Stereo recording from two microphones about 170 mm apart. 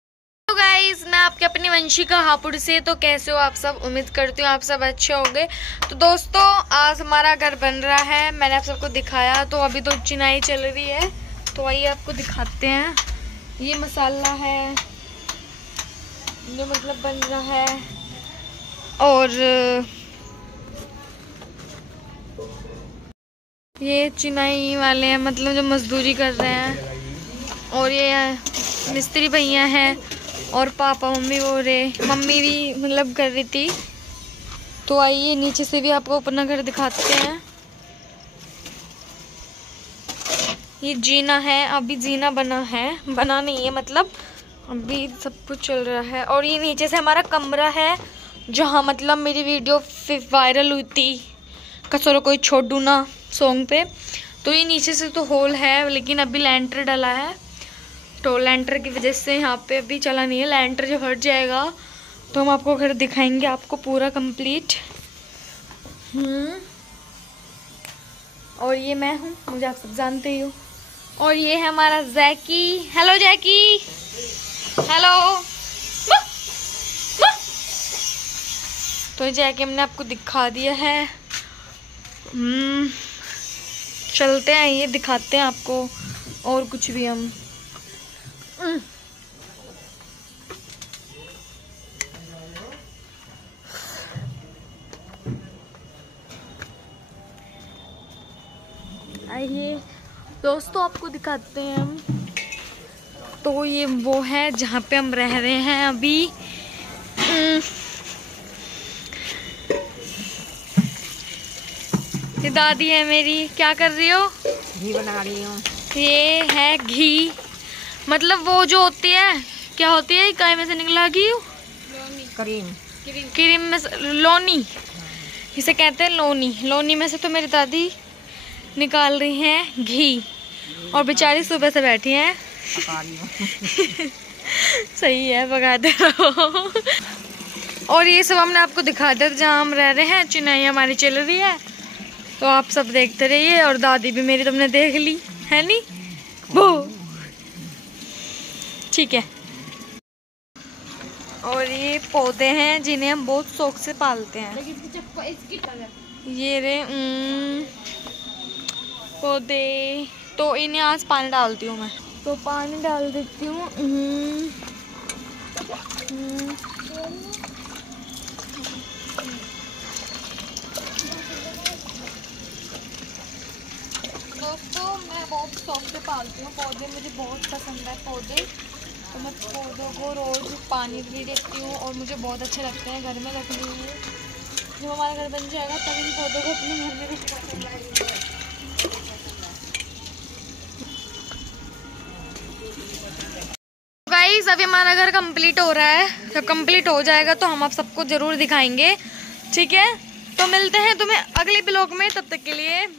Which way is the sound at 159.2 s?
10° left (ahead or behind).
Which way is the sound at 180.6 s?
30° right (ahead or behind).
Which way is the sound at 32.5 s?
35° right (ahead or behind).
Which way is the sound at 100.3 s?
Centre (ahead or behind).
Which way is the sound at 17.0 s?
30° left (ahead or behind).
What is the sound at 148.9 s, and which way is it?
Speech, 10° right (ahead or behind).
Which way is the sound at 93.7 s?
20° left (ahead or behind).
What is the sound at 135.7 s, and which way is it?
Speech, 5° right (ahead or behind).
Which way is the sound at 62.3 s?
20° right (ahead or behind).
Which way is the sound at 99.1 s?
10° left (ahead or behind).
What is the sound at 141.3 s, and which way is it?
Speech, 25° right (ahead or behind).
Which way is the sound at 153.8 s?
5° left (ahead or behind).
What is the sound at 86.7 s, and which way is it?
A woman's voice, 15° left (ahead or behind).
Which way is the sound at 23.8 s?
10° right (ahead or behind).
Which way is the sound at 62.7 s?
5° right (ahead or behind).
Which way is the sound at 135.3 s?
20° right (ahead or behind).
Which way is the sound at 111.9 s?
90° right.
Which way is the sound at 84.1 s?
10° right (ahead or behind).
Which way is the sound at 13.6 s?
25° left (ahead or behind).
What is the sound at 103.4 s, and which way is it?
Speech, 10° right (ahead or behind).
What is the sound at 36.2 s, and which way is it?
Speech, 5° right (ahead or behind).